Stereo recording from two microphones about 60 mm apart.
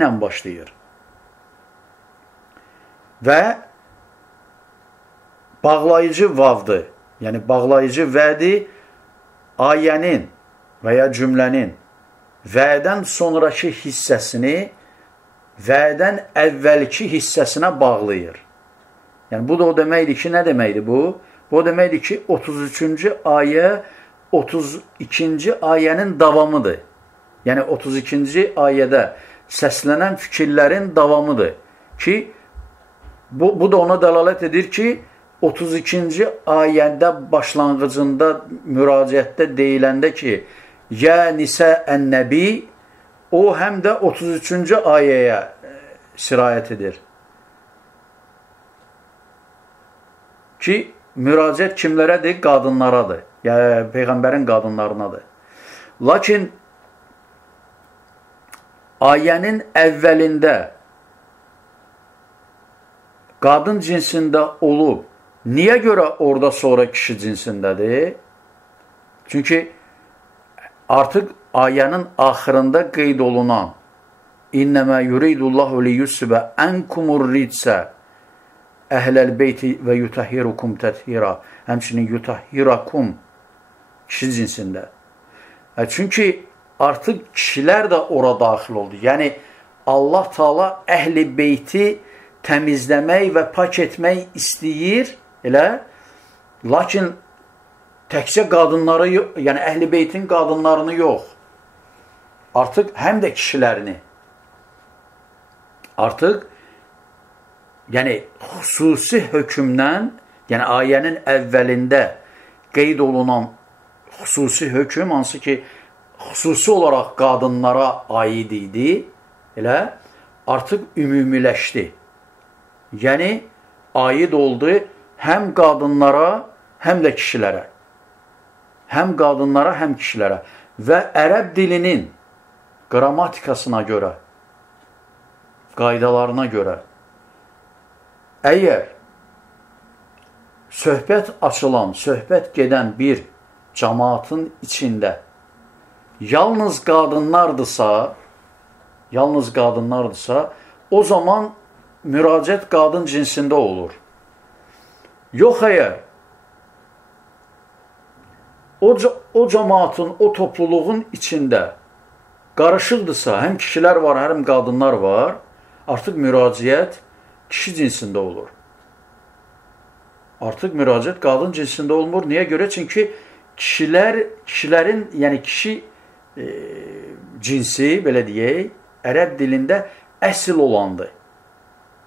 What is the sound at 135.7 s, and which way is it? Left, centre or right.
Speech, left.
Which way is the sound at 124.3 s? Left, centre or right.
Left.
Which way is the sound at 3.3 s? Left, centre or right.
Centre.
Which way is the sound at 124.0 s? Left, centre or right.
Centre.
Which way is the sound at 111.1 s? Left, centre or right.
Centre.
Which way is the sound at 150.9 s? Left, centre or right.
Centre.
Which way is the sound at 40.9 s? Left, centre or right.
Centre.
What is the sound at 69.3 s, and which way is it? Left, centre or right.
Speech, centre.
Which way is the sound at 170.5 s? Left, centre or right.
Centre.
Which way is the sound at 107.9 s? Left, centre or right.
Left.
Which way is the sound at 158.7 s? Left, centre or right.
Left.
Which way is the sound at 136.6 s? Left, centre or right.
Centre.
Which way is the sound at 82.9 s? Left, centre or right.
Left.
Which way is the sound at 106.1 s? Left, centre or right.
Left.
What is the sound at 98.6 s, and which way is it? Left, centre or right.
Speech, left.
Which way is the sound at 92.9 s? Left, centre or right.
Centre.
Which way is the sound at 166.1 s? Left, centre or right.
Centre.